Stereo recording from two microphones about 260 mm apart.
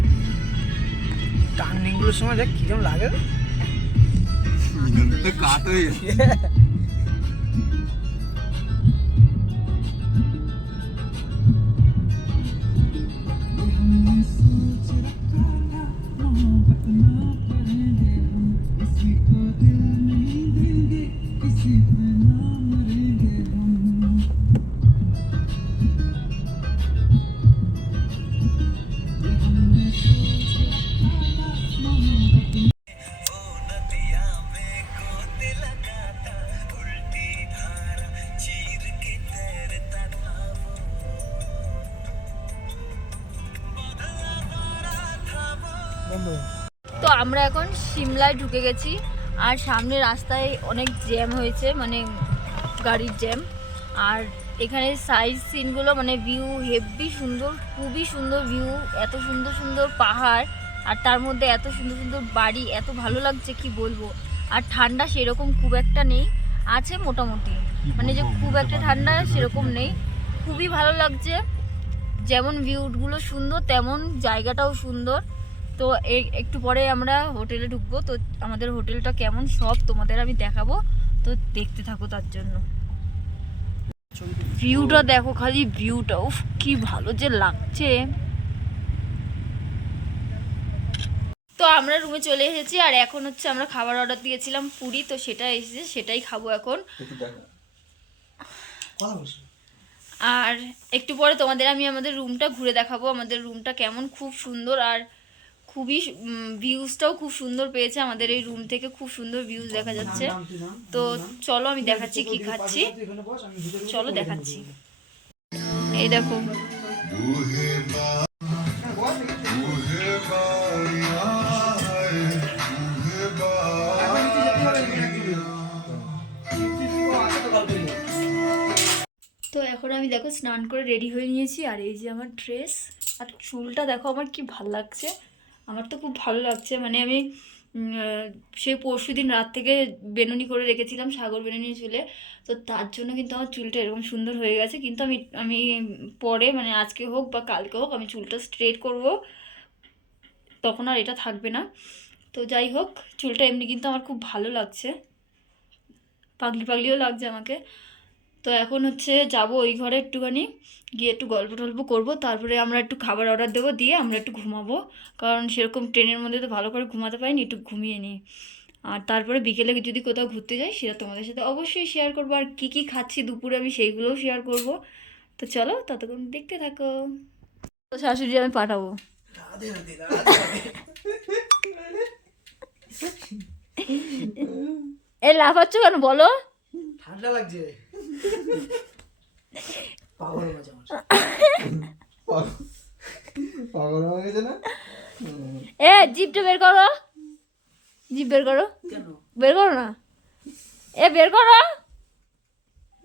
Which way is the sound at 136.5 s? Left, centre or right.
Centre.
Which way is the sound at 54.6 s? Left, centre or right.
Centre.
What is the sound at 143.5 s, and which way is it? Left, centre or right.
A woman's voice, centre.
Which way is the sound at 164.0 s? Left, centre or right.
Left.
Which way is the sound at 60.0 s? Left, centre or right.
Centre.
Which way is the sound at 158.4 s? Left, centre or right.
Left.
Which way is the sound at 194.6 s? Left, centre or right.
Centre.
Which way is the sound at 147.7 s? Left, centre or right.
Left.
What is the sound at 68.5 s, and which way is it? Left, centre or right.
Speech, centre.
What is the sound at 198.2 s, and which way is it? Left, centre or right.
A woman's voice, centre.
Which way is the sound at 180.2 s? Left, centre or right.
Centre.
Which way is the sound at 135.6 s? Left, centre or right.
Left.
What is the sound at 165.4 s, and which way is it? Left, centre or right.
Speech, centre.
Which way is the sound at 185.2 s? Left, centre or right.
Centre.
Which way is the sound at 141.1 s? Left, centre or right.
Left.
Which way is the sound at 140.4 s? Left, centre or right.
Centre.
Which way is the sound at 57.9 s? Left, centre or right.
Centre.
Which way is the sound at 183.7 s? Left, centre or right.
Centre.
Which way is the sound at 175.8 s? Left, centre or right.
Left.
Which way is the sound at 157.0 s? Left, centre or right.
Centre.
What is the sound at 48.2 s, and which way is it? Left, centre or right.
Speech, centre.